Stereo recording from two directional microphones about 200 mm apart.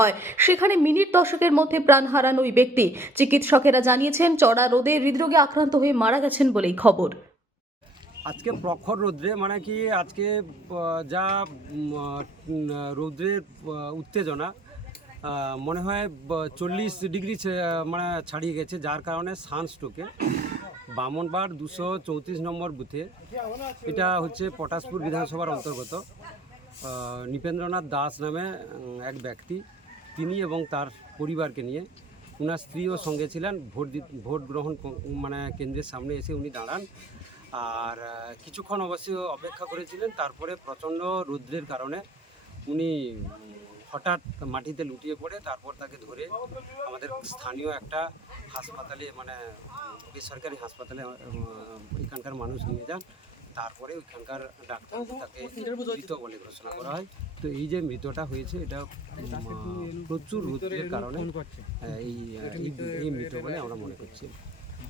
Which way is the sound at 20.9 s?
30° right (ahead or behind).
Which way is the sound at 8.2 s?
25° right (ahead or behind).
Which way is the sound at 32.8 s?
25° right (ahead or behind).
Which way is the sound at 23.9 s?
25° right (ahead or behind).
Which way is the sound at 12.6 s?
25° right (ahead or behind).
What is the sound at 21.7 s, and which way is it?
Speech, 25° right (ahead or behind).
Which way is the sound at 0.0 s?
10° right (ahead or behind).